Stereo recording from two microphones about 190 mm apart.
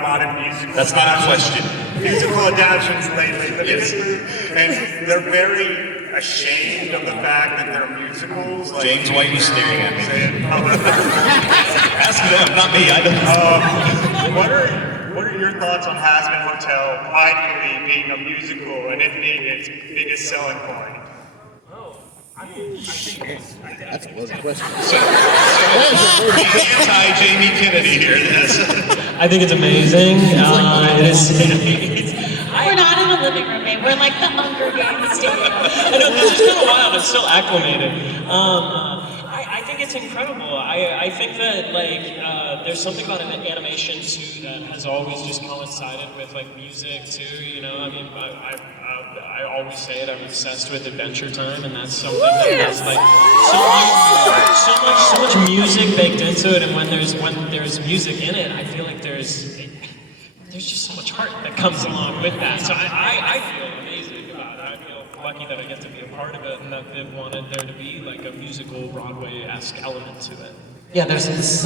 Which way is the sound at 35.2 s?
35° left (ahead or behind).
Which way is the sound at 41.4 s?
40° left (ahead or behind).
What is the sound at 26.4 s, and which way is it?
A man's voice, 35° left (ahead or behind).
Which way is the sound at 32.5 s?
40° left (ahead or behind).